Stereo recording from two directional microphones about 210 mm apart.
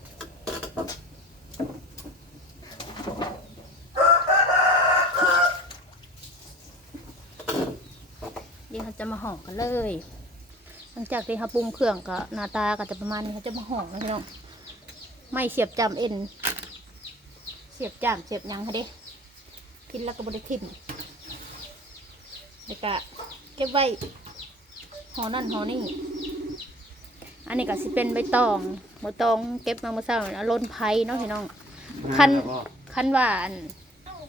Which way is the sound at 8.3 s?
5° left (ahead or behind).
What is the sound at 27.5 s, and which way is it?
A woman's voice, 10° right (ahead or behind).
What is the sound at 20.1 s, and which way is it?
Speech, 35° right (ahead or behind).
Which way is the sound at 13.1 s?
25° right (ahead or behind).